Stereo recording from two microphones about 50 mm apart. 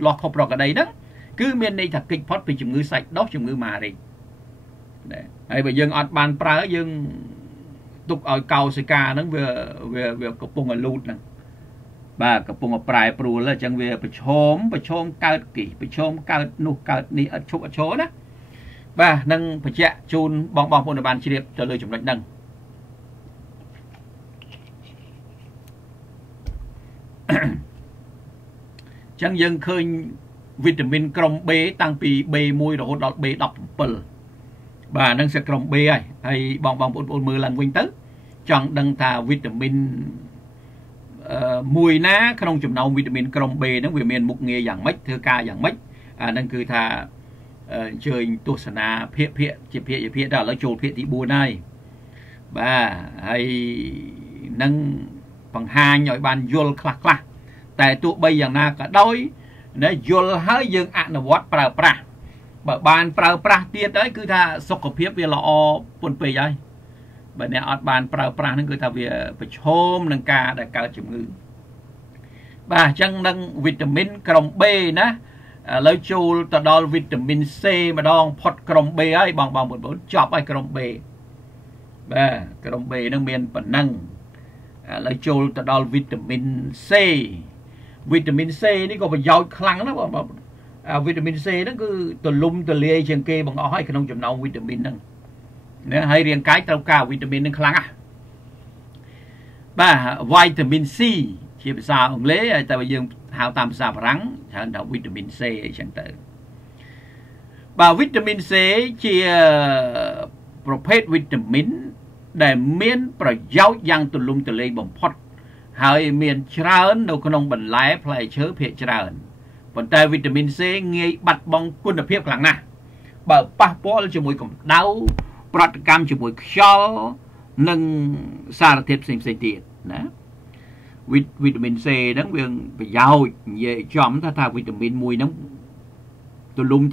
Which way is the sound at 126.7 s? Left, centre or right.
Centre.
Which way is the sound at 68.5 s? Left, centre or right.
Centre.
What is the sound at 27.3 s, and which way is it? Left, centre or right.
Throat clearing, centre.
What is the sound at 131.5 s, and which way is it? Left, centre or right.
A man's voice, centre.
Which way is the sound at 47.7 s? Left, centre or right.
Centre.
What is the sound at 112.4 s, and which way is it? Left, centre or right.
Speech, centre.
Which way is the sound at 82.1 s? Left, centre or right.
Centre.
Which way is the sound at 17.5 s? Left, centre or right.
Centre.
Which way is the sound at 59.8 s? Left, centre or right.
Centre.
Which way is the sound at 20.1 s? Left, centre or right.
Centre.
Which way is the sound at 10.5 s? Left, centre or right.
Centre.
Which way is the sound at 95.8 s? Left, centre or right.
Centre.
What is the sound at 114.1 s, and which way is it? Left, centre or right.
Speech, centre.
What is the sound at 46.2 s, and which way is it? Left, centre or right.
Speech, centre.